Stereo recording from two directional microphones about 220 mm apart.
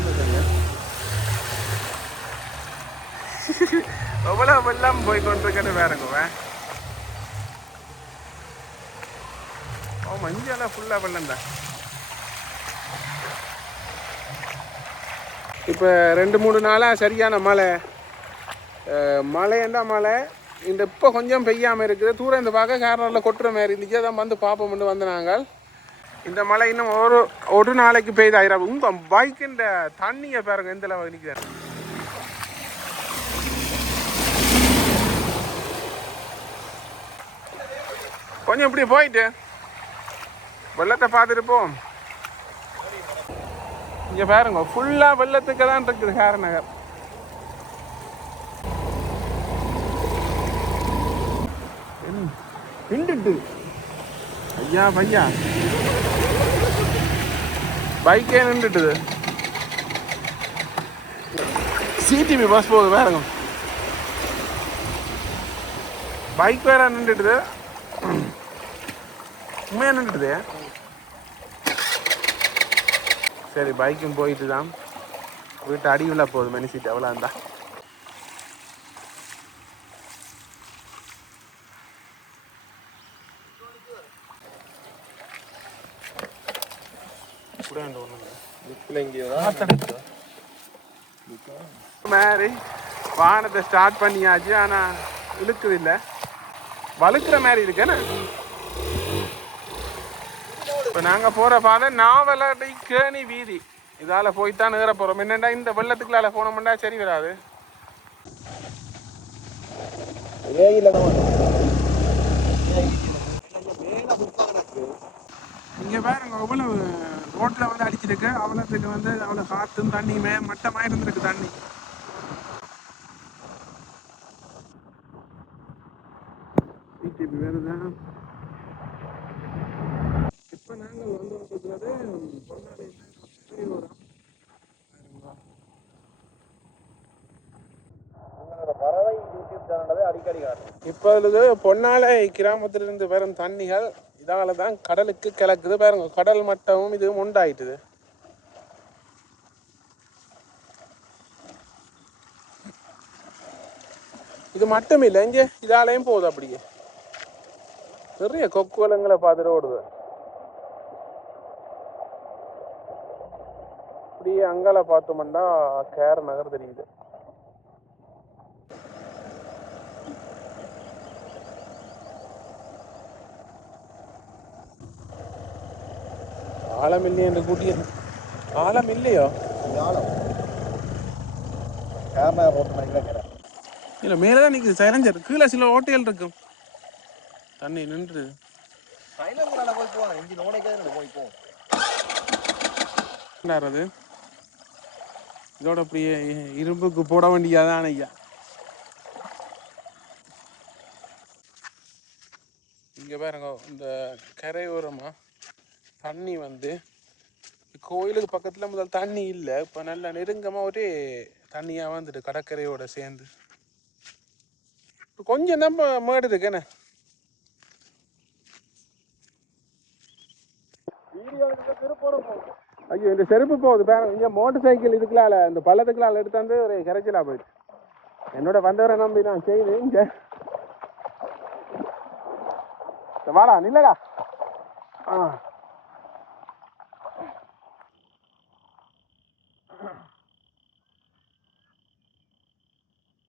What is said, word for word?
எவ்வளவு வெள்ளம் போய் கொண்டிருக்குன்னு பாருங்க. ஆமாம், இங்கெல்லாம் ஃபுல்லாக வெள்ளம் தான். இப்போ ரெண்டு மூணு நாளாக சரியான மழை மழைண்டா மழை. இந்த இப்போ கொஞ்சம் பெய்யாமல் இருக்குது. தூரம் இந்த பார்க்க காரணம் கொட்டுற மாதிரி இருந்துச்சு. அதான் வந்து பார்ப்போம்னு வந்து நாங்கள். இந்த மழை இன்னும் ஒரு ஒரு நாளைக்கு பெய்தாயிரம். உங்கள் பைக்குன்ற தண்ணியை பாருங்க எந்த அளவு நிற்கிறார். கொஞ்சம் இப்படி போயிட்டு வெள்ளத்தை பார்த்துருப்போம். இங்கே பாருங்க ஃபுல்லாக வெள்ளத்துக்கு தான் இருக்குது காரநகர். நின்றுட்டு ஐயா பையா பைக்கே நின்றுட்டுது. சிடிவி பஸ் போகுது பாருங்க. பைக் வேற நின்றுட்டுது. உண்மையாக நின்றுட்டுது. சரி, பைக்கும் போயிட்டு தான் வீட்டு அடிவில் போகுது. மெனி சீட் எவ்வளோ இருந்தா. மாதிரி வாகனத்தை ஸ்டார்ட் பண்ணியாச்சு. ஆனால் இழுக்குது இல்லை, வழுக்கிற மாதிரி இருக்குன்னு. இப்போ நாங்கள் போகிற பாதை நாவலடி கேணி வீதி. இதால் போய்த்தான் நேர போகிறோம். என்னென்னா இந்த வெள்ளத்துக்குள்ளால போனோம்னா சரி வராது. இங்கே பாருங்க எவ்வளவு ரோட்டில் வந்து அடிச்சிருக்கு. அவ்வளோத்துக்கு வந்து அவ்வளோ காற்றும் தண்ணியுமே மட்டமாக இருந்திருக்கு தண்ணி. வேறுதான் இப்போ நாங்கள் வந்து வந்துருக்கிறது பறவை யூடியூப் சேனல் அடிக்கடி காட்டும். இப்பொழுது பொன்னாலை கிராமத்திலிருந்து வரும் தண்ணிகள் இதால தான் கடலுக்கு கிளக்குது. பாருங்க கடல் மட்டமும் இது உண்டாயிட்டுது. இது மட்டும் இல்லை, இங்கே இதாலையும் போகுது. அப்படியே நிறைய கொக்குவலங்களை பார்த்துட்டு ஓடுது. அப்படியே அங்கால பார்த்தோம்னா கேர நகர் தெரியுது. ஆழம் இல்லையே என்று கூட்டியது. ஆழம் இல்லையோ? ஆழம் இல்லை, மேலதான் நிற்குது சைலஞ்சர். கீழே சில ஓட்டைகள் இருக்கும். தண்ணி நின்று அது இதோட அப்படியே இரும்புக்கு போட வேண்டியதான் ஐயா. இங்க பாருங்க இந்த கரையோரமா தண்ணி வந்து கோயிலுக்கு பக்கத்துல முதல் தண்ணி இல்லை. இப்ப நல்ல நெருங்கமா ஒரே தண்ணியா வந்துட்டு கடற்கரையோட சேர்ந்து கொஞ்சம் நம்ம மேடு இருக்குன்னு. ஐயோ இந்த செருப்பு போகுது பாருங்க. இங்கே மோட்டர் சைக்கிள் இதுக்குலால இந்த பள்ளத்துக்குலால எடுத்தாந்து ஒரு கரைச்சலா போயிடுச்சு. என்னோட வந்தவரை நம்பி நான் செய்து இங்க வாடா நில்லடா. ஆ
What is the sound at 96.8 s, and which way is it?
Speech, centre (ahead or behind).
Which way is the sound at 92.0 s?
Centre (ahead or behind).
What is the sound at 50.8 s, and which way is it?
Vehicle, centre (ahead or behind).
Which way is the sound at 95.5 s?
15° right (ahead or behind).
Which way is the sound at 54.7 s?
15° right (ahead or behind).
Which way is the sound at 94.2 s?
15° right (ahead or behind).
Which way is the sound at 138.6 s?
Centre (ahead or behind).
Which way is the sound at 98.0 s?
5° left (ahead or behind).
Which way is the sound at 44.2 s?
5° right (ahead or behind).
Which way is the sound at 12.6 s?
Centre (ahead or behind).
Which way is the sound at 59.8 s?
50° left (ahead or behind).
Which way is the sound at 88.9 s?
Centre (ahead or behind).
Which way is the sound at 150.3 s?
45° right (ahead or behind).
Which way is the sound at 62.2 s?
Centre (ahead or behind).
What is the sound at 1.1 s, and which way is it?
Boat, centre (ahead or behind).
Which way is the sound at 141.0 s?
15° left (ahead or behind).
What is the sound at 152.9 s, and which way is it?
Boat, 45° right (ahead or behind).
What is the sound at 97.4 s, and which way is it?
Speech, 15° right (ahead or behind).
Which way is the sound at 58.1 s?
5° right (ahead or behind).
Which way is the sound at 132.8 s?
45° right (ahead or behind).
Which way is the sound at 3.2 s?
10° left (ahead or behind).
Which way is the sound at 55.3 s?
Centre (ahead or behind).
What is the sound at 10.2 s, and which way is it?
Speech, centre (ahead or behind).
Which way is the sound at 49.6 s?
Centre (ahead or behind).